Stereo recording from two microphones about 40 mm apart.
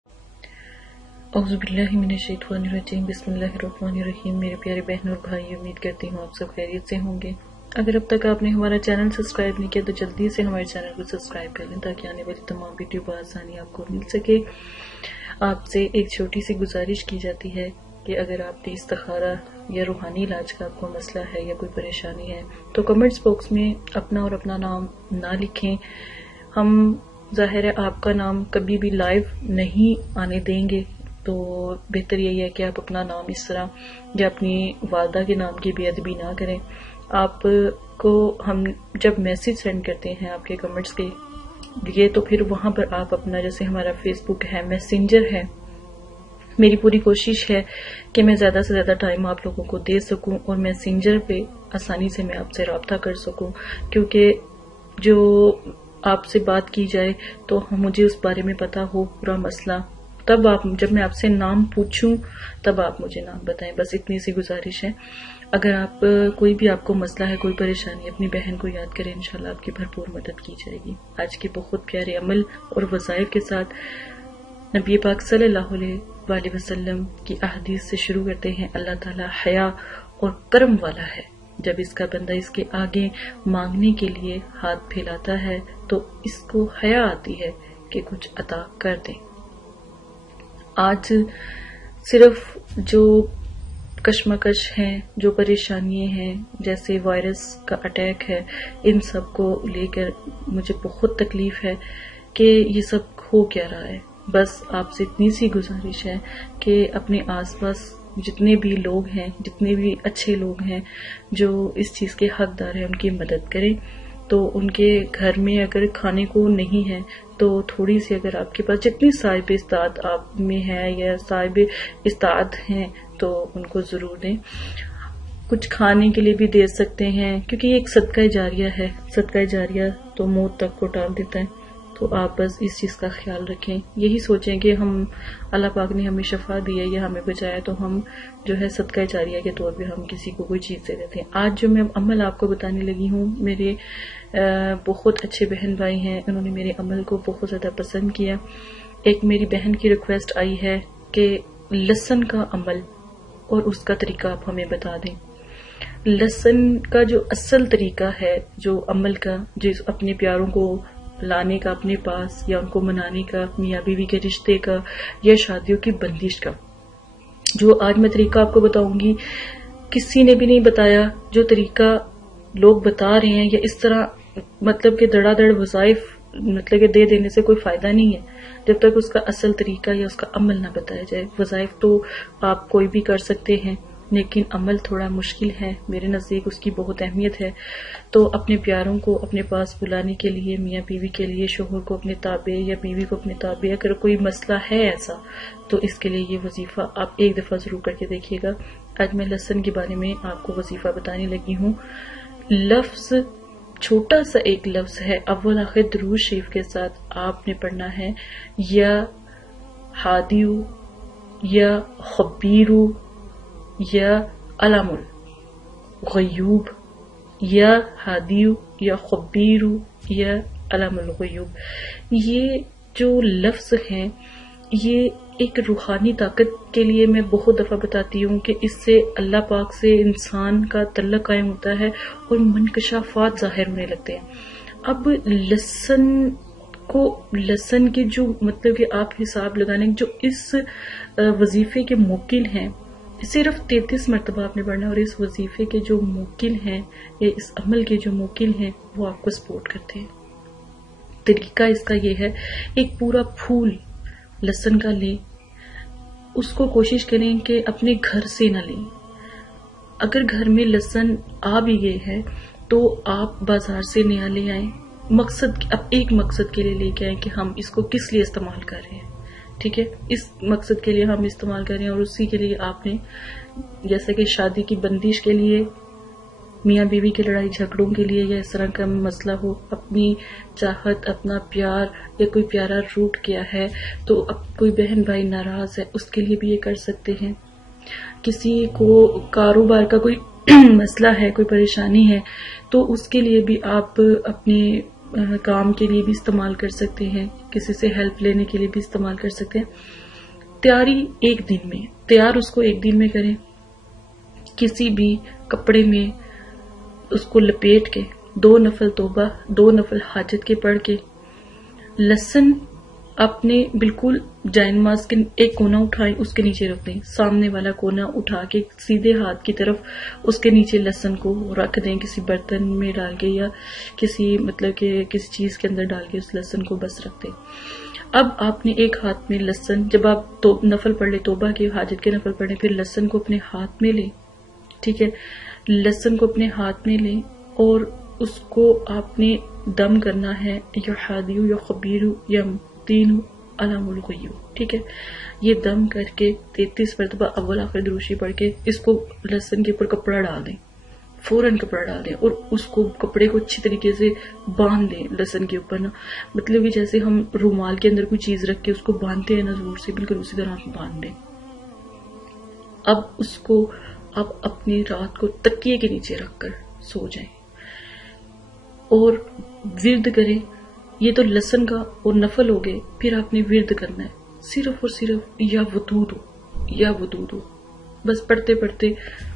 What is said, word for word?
औज़ु बिल्लाहि मिनश्शैतानिर्रजीम बिस्मिल्लाहिर्रहमानिर्रहीम। मेरे प्यारे बहनों और भाई, उम्मीद करती हूँ आप सब खैरियत से होंगे। अगर अब तक आपने हमारा चैनल सब्सक्राइब नहीं किया तो जल्दी से हमारे चैनल को सब्सक्राइब कर लें ताकि आने वाली तमाम वीडियो बआसानी आपको मिल सके। आपसे एक छोटी सी गुजारिश की जाती है कि अगर आपकी इस्तिखारा या रूहानी इलाज का आपको मसला है या कोई परेशानी है तो कमेंट्स बॉक्स में अपना और अपना नाम ना लिखें। हम जाहिर है आपका नाम कभी भी लाइव नहीं आने देंगे, तो बेहतर यही है कि आप अपना नाम इस तरह या अपनी वालदा के नाम की बेअदबी ना करें। आपको हम जब मैसेज सेंड करते हैं आपके कमेंट्स के लिए तो फिर वहां पर आप अपना, जैसे हमारा फेसबुक है, मैसेंजर है, मेरी पूरी कोशिश है कि मैं ज्यादा से ज्यादा टाइम आप लोगों को दे सकूं और मैसेंजर पे आसानी से मैं आपसे रब्ता कर सकूं, क्योंकि जो आपसे बात की जाए तो मुझे उस बारे में पता हो पूरा मसला, तब आप, जब मैं आपसे नाम पूछूं तब आप मुझे नाम बताएं। बस इतनी सी गुजारिश है। अगर आप कोई भी आपको मसला है, कोई परेशानी, अपनी बहन को याद करें, इंशाल्लाह आपकी भरपूर मदद की जाएगी। आज के बहुत प्यारे अमल और वज़ाइफ के साथ नबी पाक सल्लल्लाहु अलैहि वसल्लम की अहदीस से शुरू करते हैं। अल्लाह ताला हया और करम वाला है। जब इसका बंदा इसके आगे मांगने के लिए हाथ फैलाता है तो इसको हया आती है कि कुछ अता कर दें। आज सिर्फ जो कश्मकश हैं, जो परेशानियां हैं, जैसे वायरस का अटैक है, इन सब को लेकर मुझे बहुत तकलीफ है कि ये सब हो क्या रहा है। बस आपसे इतनी सी गुजारिश है कि अपने आसपास जितने भी लोग हैं, जितने भी अच्छे लोग हैं जो इस चीज के हकदार हैं, उनकी मदद करें। तो उनके घर में अगर खाने को नहीं है तो थोड़ी सी, अगर आपके पास जितनी साहिब इस्तात आप में है या साहिब इस्तात हैं तो उनको जरूर दें। कुछ खाने के लिए भी दे सकते हैं, क्योंकि ये एक सदका जारिया है। सदका जारिया तो मौत तक को टाल देता है। तो आप बस इस चीज का ख्याल रखें, यही सोचें कि हम, अल्लाह पाक ने हमें शफा दी है या हमें बचाया, तो हम जो है सदका जारिया के तौर पे हम किसी को कोई चीज दे देते हैं। आज जो मैं अमल आपको बताने लगी हूँ, मेरे आ, बहुत अच्छे बहन भाई हैं, उन्होंने मेरे अमल को बहुत ज्यादा पसंद किया। एक मेरी बहन की रिक्वेस्ट आई है कि लहसुन का अमल और उसका तरीका आप हमें बता दें। लहसुन का जो असल तरीका है, जो अमल का, जिस अपने प्यारों को लाने का अपने पास या उनको मनाने का, मियाँ बीवी के रिश्ते का या शादियों की बंदिश का, जो आज मैं तरीका आपको बताऊंगी, किसी ने भी नहीं बताया। जो तरीका लोग बता रहे हैं या इस तरह मतलब कि धड़ाधड़ वज़ाइफ मतलब कि दे देने से कोई फायदा नहीं है जब तक उसका असल तरीका या उसका अमल ना बताया जाए। वज़ाइफ तो आप कोई भी कर सकते हैं, लेकिन अमल थोड़ा मुश्किल है। मेरे नजदीक उसकी बहुत अहमियत है। तो अपने प्यारों को अपने पास बुलाने के लिए, मियाँ बीवी के लिए, शोहर को अपने ताबे या बीवी को अपने ताबे, अगर कोई मसला है ऐसा, तो इसके लिए ये वजीफा आप एक दफा जरूर करके देखिएगा। आज मैं लहसुन के बारे में आपको वजीफा बताने लगी हूँ। लफ्ज छोटा सा एक लफ्ज है, अव्वल आखिर दुरूद शरीफ के साथ आपने पढ़ना है, या هادي يا خبير يا ألم الغيوب يا هادي يا خبير يا ألم الغيوب. ये जो लफ्ज़ हैं ये एक रूहानी ताकत के लिए मैं बहुत दफ़ा बताती हूँ कि इससे अल्लाह पाक से इंसान का तल्लुक़ कायम होता है और मनकशाफ़ात ज़ाहिर होने लगते हैं। अब लहसन को लहसन के जो मतलब कि आप हिसाब लगाने जो इस वजीफे के मुकिल हैं, सिर्फ तैंतीस मरतबा आपने पढ़ना और इस वजीफे के जो मुकिल हैं या इस अमल के जो मुकिल हैं वो आपको सपोर्ट करते हैं। तरीका इसका ये है, एक पूरा फूल लहसन का लें, उसको कोशिश करें कि अपने घर से ना लें। अगर घर में लहसन आ भी गए है तो आप बाजार से नया ले आए, मकसद अब एक मकसद के लिए लेके आए कि हम इसको किस लिए इस्तेमाल कर रहे हैं, ठीक है, इस मकसद के लिए हम इस्तेमाल कर रहे हैं और उसी के लिए आपने जैसे कि शादी की बंदिश के लिए, मियाँ बीवी की लड़ाई झगड़ों के लिए या इस तरह का मसला हो, अपनी चाहत अपना प्यार या कोई प्यारा रूठ गया है तो अब कोई बहन भाई नाराज है उसके लिए भी ये कर सकते हैं। किसी को कारोबार का कोई मसला है, कोई परेशानी है तो उसके लिए भी आप अपने काम के लिए भी इस्तेमाल कर सकते हैं, किसी से हेल्प लेने के लिए भी इस्तेमाल कर सकते हैं। तैयारी एक दिन में, तैयार उसको एक दिन में करें, किसी भी कपड़े में उसको लपेट के दो नफल तौबा दो नफल हाजत के पढ़ के लहसन अपने बिल्कुल जायनमाज के एक कोना उठाएं, उसके नीचे रख दें, सामने वाला कोना उठा के सीधे हाथ की तरफ उसके नीचे लहसन को रख दें, किसी बर्तन में डाल के या किसी मतलब के किसी चीज के अंदर डाल के उस लहसन को बस रख दें। अब आपने एक हाथ में लहसन, जब आप तो नफल पढ़ ले, तौबा के हाजत के नफल पढ़े, फिर लहसन को अपने हाथ में लें, ठीक है, लहसन को अपने हाथ में लें और उसको आपने दम करना है, या हादियु या खबीरु या तीन अलामुल गयूब, ठीक है। ये दम करके तैतीस मरतबा अव्वल आखिर दुरूशी पढ़ के इसको लहसन के ऊपर कपड़ा डाल दें, फौरन कपड़ा डाल दें और उसको कपड़े को अच्छी तरीके से बांध दें लहसन के ऊपर ना, मतलब कि जैसे हम रुमाल के अंदर कोई चीज रख के उसको बांधते हैं ना जोर से, बिल्कुल उसी तरह आप बांध दें। अब उसको आप अपनी रात को तकिए के नीचे रखकर सो जाएं और विर्द करें। ये तो लहसन का और नफल हो गए, फिर आपने विर्द करना है सिर्फ और सिर्फ या वदूद हो या वदूद हो, बस पढ़ते पढ़ते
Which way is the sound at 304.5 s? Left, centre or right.
Centre.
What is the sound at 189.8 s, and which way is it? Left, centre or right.
Speech, centre.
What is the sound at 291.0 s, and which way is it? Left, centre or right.
A woman's voice, left.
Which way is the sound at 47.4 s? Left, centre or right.
Centre.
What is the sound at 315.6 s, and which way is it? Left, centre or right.
A woman's voice, left.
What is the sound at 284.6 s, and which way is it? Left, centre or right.
A woman's voice, centre.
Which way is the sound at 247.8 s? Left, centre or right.
Left.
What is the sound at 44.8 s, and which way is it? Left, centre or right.
Speech, centre.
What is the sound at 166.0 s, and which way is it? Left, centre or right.
A woman's voice, centre.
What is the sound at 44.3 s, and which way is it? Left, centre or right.
Speech, centre.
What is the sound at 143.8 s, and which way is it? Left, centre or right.
Speech, centre.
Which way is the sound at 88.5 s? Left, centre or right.
Centre.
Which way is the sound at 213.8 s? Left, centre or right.
Centre.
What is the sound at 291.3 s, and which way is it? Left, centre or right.
Speech, centre.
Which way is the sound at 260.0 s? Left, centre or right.
Centre.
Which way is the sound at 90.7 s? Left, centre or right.
Centre.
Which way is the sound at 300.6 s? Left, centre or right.
Centre.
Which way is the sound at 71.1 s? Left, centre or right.
Centre.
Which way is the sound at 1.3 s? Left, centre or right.
Centre.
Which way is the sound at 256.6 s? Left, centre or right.
Centre.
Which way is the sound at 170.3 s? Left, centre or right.
Centre.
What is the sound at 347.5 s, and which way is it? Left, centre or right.
Speech, left.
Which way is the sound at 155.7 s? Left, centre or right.
Centre.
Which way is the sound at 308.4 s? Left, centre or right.
Centre.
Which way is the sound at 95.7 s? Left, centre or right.
Centre.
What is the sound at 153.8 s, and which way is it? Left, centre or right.
Speech, centre.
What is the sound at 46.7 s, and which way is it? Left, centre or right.
Speech, centre.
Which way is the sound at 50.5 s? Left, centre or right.
Centre.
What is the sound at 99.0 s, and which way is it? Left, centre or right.
Speech, centre.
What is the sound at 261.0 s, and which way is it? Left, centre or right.
A woman's voice, centre.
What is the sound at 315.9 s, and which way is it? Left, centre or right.
A woman's voice, centre.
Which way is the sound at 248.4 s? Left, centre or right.
Centre.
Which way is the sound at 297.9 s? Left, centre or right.
Centre.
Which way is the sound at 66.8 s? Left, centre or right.
Centre.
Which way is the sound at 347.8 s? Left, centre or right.
Centre.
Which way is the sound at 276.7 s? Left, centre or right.
Centre.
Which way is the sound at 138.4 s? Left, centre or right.
Centre.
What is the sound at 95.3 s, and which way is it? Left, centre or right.
Speech, centre.